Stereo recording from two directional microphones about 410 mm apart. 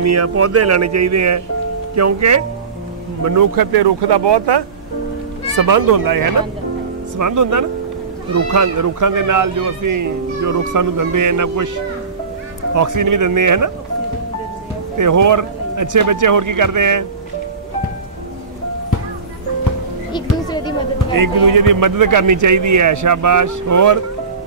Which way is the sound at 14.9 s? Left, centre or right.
Right.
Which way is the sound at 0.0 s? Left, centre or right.
Right.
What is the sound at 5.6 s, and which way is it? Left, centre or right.
A man's voice, right.